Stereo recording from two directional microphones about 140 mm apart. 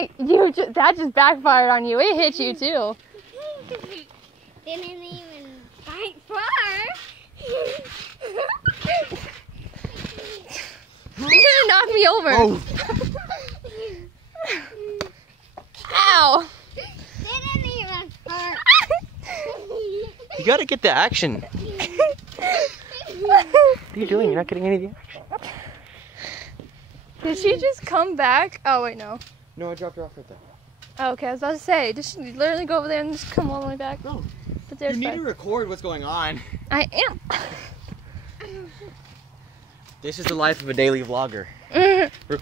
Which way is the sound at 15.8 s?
30° right (ahead or behind).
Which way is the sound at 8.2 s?
35° right (ahead or behind).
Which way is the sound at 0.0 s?
20° left (ahead or behind).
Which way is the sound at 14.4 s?
10° left (ahead or behind).